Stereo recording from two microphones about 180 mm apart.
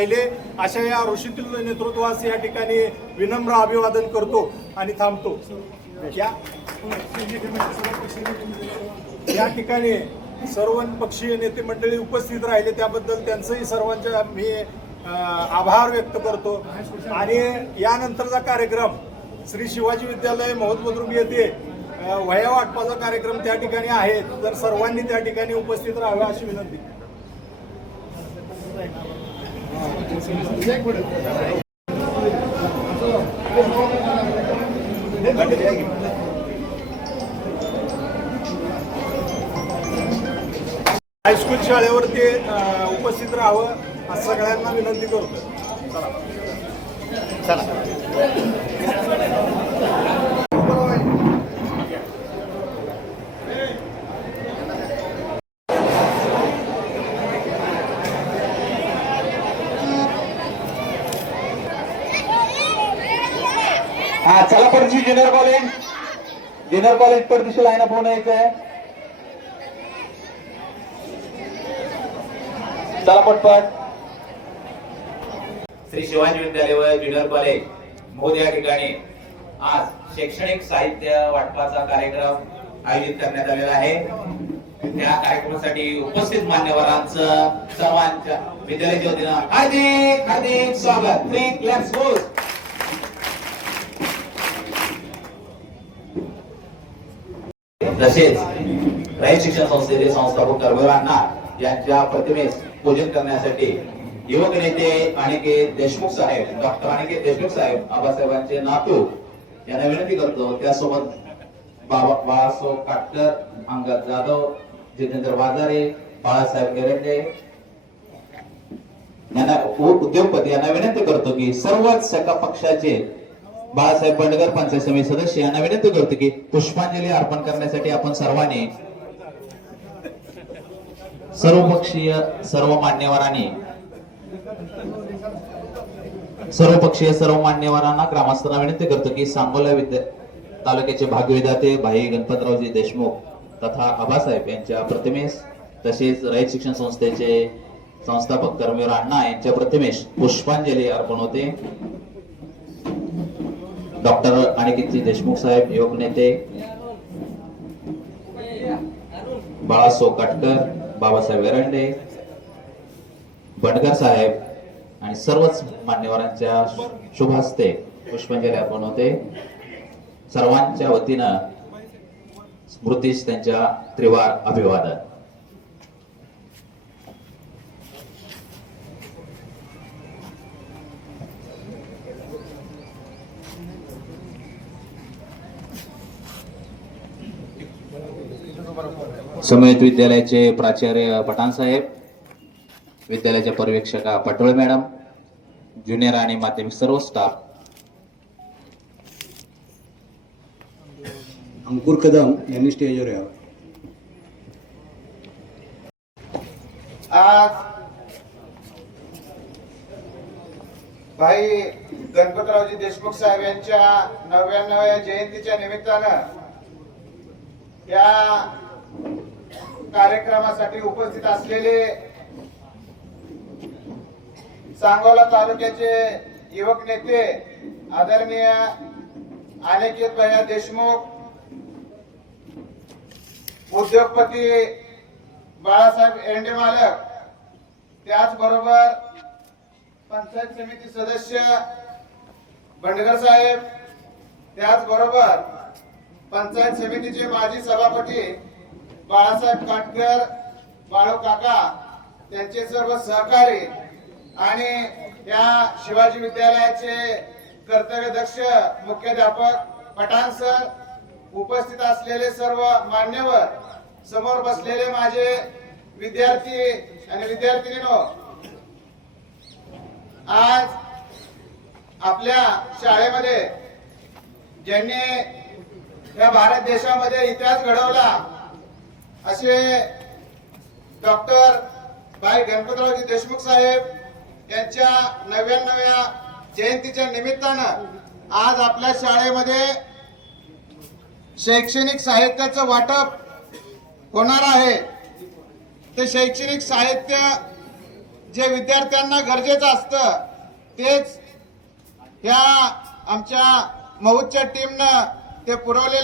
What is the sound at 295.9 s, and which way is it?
A woman's voice, 35° right (ahead or behind).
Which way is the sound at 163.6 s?
40° right (ahead or behind).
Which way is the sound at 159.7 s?
40° right (ahead or behind).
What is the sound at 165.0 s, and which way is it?
A man's voice, 40° right (ahead or behind).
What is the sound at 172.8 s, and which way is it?
A man's voice, 50° right (ahead or behind).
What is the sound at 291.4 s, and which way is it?
Speech, 25° right (ahead or behind).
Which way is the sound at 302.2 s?
45° right (ahead or behind).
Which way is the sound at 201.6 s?
45° right (ahead or behind).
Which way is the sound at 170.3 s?
50° right (ahead or behind).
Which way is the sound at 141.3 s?
40° right (ahead or behind).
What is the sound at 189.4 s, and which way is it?
A man's voice, 30° right (ahead or behind).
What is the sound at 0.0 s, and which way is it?
A man's voice, centre (ahead or behind).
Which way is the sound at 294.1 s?
35° right (ahead or behind).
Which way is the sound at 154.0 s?
40° right (ahead or behind).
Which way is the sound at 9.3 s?
20° left (ahead or behind).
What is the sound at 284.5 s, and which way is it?
A man's voice, 50° right (ahead or behind).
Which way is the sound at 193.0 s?
25° right (ahead or behind).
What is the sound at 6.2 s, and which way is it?
A man's voice, 20° left (ahead or behind).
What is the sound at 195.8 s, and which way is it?
Speech, 30° right (ahead or behind).